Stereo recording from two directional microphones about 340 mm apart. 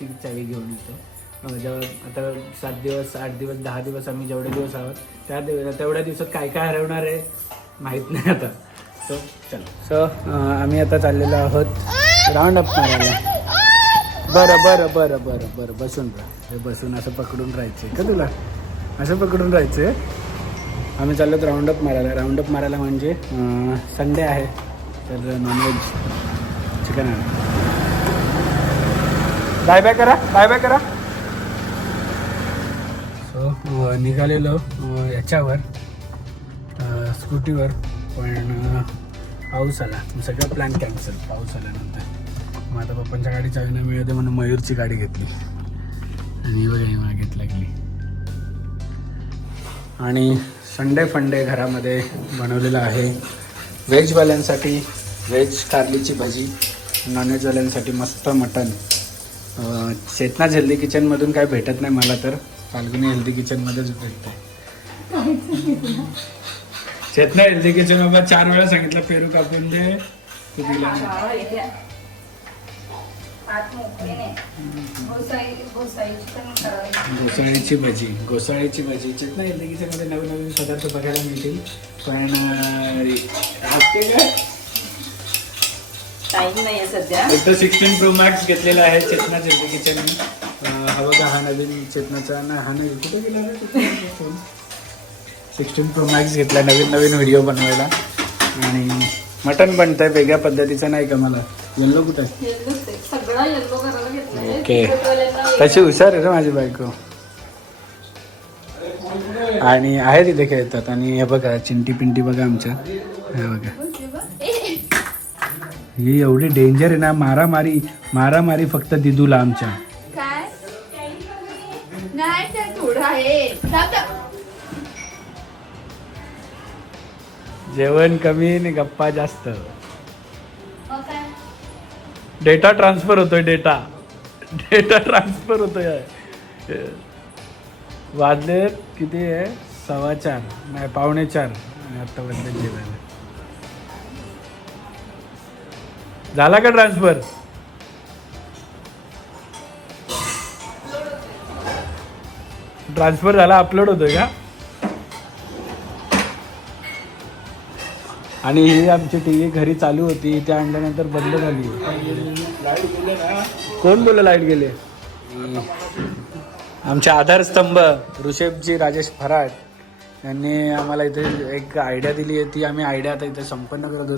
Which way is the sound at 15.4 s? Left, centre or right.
Centre.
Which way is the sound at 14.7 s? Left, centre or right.
Centre.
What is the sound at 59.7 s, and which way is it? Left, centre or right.
A man's voice, centre.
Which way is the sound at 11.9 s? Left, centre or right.
Centre.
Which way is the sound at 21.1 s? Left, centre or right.
Centre.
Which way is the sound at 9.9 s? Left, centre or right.
Centre.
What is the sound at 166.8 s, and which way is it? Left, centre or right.
Speech, centre.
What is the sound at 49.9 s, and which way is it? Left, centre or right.
A man's voice, centre.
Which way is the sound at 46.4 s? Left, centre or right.
Centre.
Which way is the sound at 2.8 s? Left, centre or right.
Centre.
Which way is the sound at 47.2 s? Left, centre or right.
Centre.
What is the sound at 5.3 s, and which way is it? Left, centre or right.
A man's voice, centre.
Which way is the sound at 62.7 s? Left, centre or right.
Centre.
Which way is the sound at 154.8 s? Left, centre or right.
Centre.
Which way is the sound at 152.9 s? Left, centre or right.
Centre.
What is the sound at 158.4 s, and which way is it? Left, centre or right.
Speech, centre.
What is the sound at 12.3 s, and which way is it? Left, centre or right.
Speech, centre.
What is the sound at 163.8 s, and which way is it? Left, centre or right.
Speech, right.